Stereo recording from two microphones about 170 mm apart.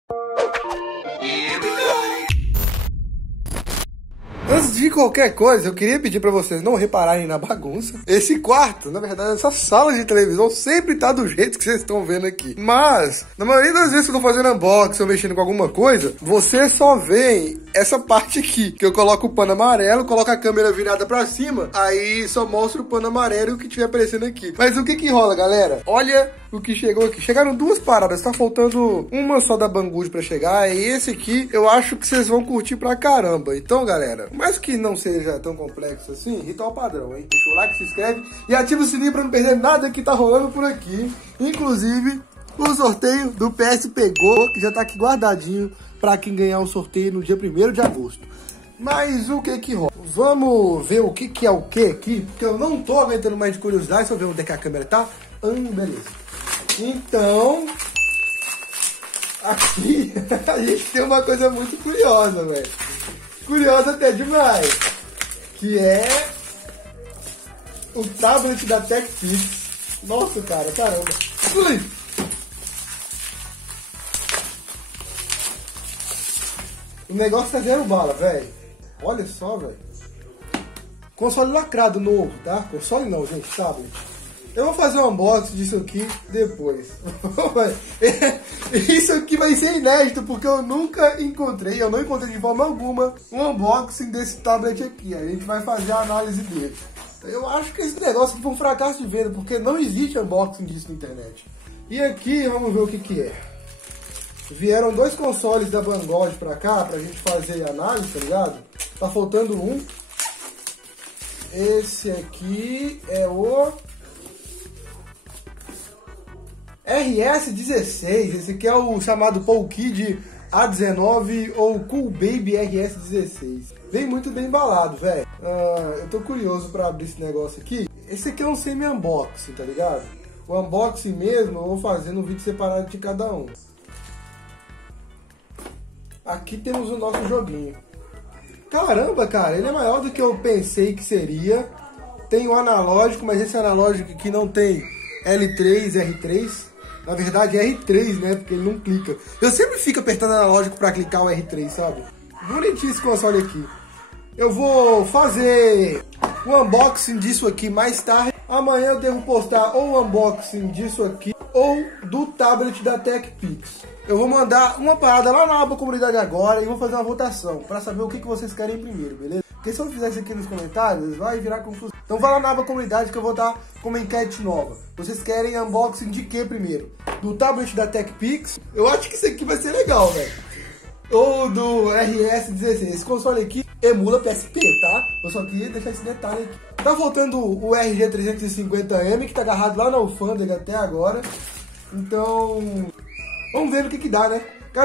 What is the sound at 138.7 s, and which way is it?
Speech, 50° left (ahead or behind).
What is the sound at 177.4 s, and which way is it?
Speech, 40° left (ahead or behind).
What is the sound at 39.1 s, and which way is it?
Speech, 50° right (ahead or behind).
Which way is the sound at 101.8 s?
45° left (ahead or behind).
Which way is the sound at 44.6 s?
20° right (ahead or behind).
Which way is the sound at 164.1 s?
65° left (ahead or behind).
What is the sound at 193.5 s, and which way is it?
Speech, 40° left (ahead or behind).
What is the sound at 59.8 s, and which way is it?
Speech, 40° left (ahead or behind).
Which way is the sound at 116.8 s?
40° left (ahead or behind).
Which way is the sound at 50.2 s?
25° left (ahead or behind).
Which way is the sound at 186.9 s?
40° left (ahead or behind).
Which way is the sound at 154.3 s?
50° left (ahead or behind).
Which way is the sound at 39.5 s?
30° right (ahead or behind).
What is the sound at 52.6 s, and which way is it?
A man's voice, 55° left (ahead or behind).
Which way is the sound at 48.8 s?
20° right (ahead or behind).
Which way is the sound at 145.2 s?
80° left.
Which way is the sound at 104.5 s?
45° left (ahead or behind).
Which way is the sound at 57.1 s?
50° left (ahead or behind).